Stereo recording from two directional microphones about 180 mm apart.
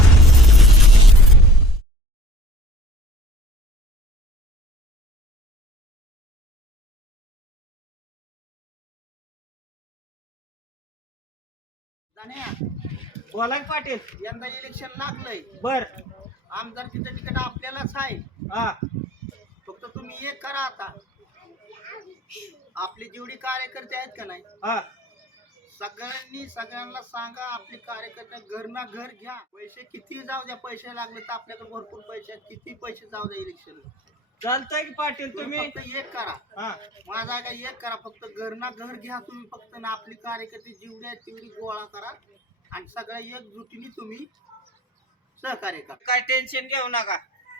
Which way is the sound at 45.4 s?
10° right (ahead or behind).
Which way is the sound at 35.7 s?
10° right (ahead or behind).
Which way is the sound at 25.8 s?
10° right (ahead or behind).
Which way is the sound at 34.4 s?
20° left (ahead or behind).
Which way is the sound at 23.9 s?
10° right (ahead or behind).